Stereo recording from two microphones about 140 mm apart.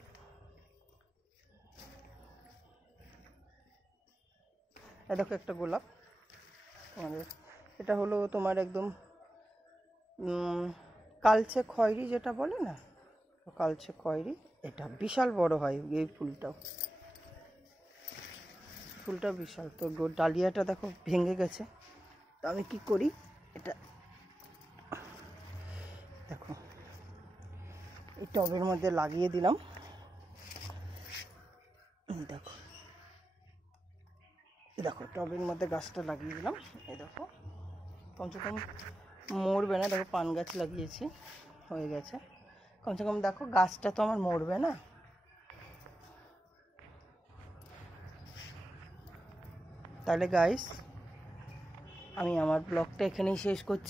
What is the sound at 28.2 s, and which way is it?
Speech, 30° right (ahead or behind).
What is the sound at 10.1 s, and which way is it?
A woman's voice, centre (ahead or behind).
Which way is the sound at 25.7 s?
10° right (ahead or behind).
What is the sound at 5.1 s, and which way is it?
Speech, centre (ahead or behind).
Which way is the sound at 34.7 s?
35° right (ahead or behind).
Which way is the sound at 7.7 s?
10° right (ahead or behind).